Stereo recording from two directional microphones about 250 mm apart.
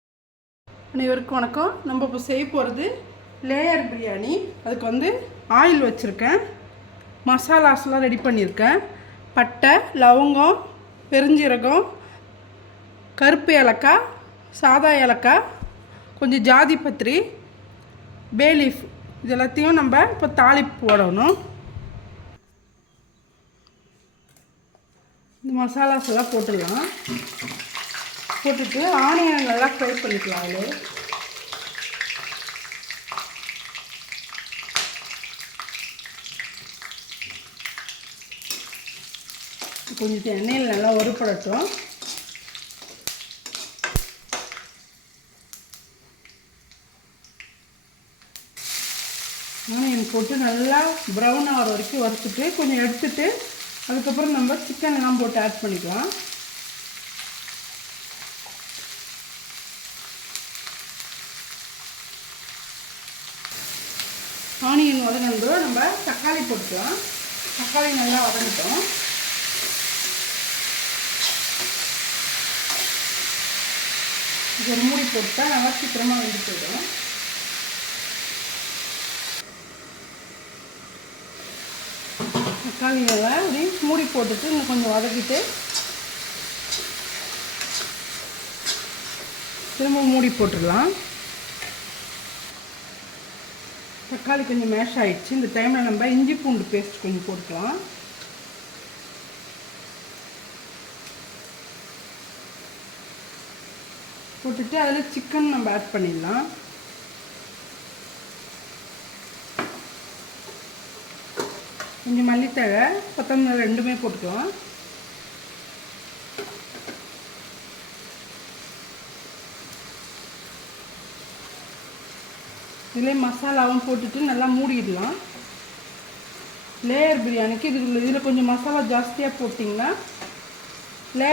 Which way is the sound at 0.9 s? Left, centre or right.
Centre.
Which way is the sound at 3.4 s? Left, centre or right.
Centre.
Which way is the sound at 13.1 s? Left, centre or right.
Left.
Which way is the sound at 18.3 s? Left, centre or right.
Left.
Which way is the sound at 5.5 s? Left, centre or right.
Left.